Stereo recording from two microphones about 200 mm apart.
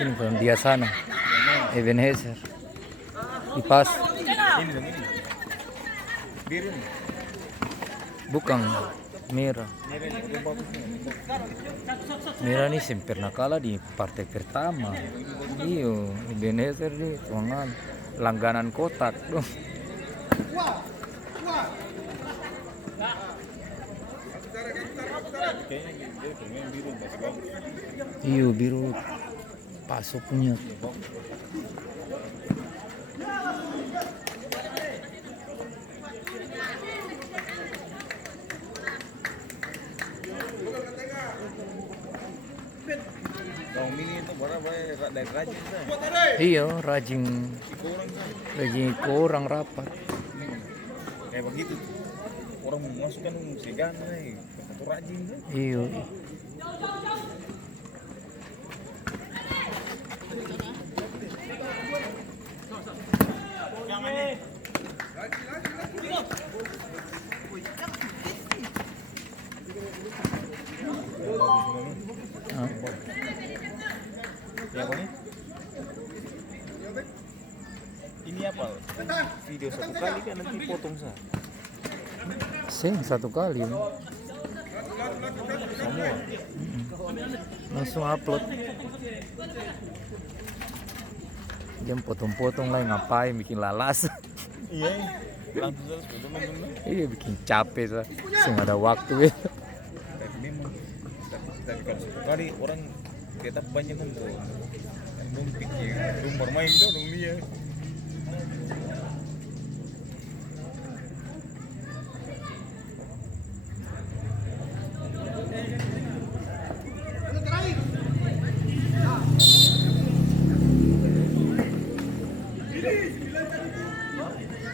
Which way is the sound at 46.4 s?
10° left (ahead or behind).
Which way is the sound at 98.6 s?
20° left (ahead or behind).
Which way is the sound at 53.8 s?
60° left (ahead or behind).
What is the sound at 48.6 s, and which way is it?
Speech, 10° left (ahead or behind).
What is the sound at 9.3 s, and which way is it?
Speech, 10° left (ahead or behind).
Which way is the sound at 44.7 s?
60° left (ahead or behind).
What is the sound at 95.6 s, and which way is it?
Speech, 10° right (ahead or behind).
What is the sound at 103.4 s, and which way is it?
Speech, 55° left (ahead or behind).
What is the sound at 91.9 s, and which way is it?
Speech, 15° right (ahead or behind).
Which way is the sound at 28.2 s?
45° left (ahead or behind).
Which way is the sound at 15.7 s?
5° left (ahead or behind).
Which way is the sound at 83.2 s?
20° right (ahead or behind).